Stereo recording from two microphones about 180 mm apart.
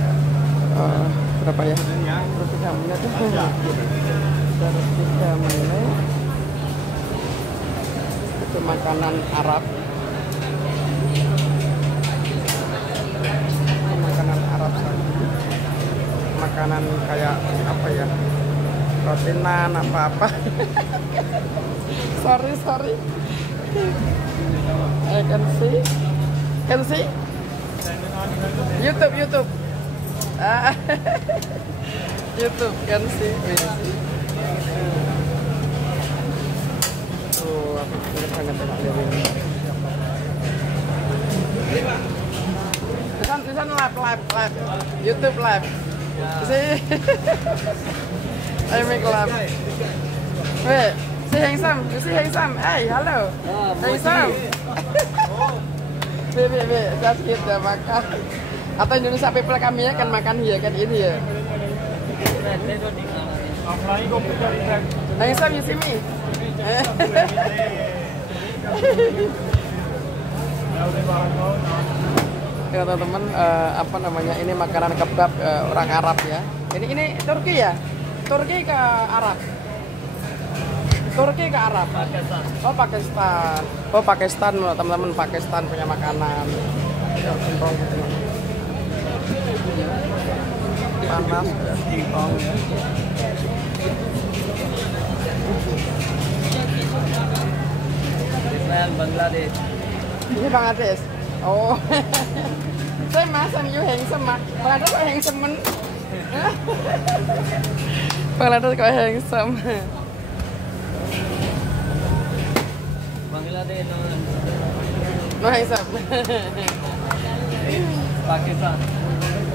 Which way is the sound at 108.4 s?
Centre (ahead or behind).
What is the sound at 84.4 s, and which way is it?
Speech, 10° right (ahead or behind).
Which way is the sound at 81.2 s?
30° right (ahead or behind).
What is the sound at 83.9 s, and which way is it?
Speech, 10° left (ahead or behind).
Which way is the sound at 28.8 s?
15° right (ahead or behind).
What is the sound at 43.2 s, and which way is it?
Speech, 15° right (ahead or behind).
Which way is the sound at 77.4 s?
15° right (ahead or behind).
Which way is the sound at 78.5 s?
30° right (ahead or behind).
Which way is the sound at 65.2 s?
10° left (ahead or behind).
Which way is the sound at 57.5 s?
20° right (ahead or behind).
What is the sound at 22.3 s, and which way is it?
A woman's voice, 40° right (ahead or behind).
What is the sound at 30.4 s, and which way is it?
Speech, 15° right (ahead or behind).